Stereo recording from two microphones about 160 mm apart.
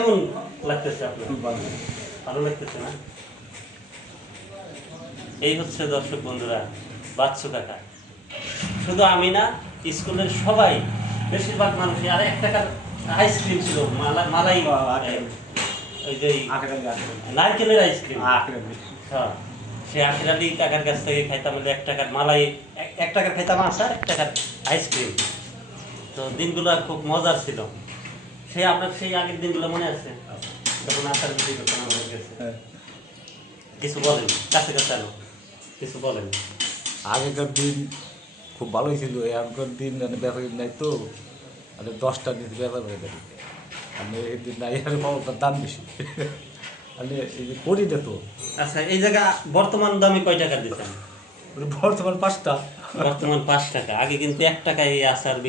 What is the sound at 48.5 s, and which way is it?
Speech, 90° left.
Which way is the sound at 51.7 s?
Centre (ahead or behind).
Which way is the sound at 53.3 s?
65° left (ahead or behind).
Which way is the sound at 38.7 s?
5° left (ahead or behind).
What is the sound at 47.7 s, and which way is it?
Speech, centre (ahead or behind).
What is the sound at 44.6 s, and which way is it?
Speech, centre (ahead or behind).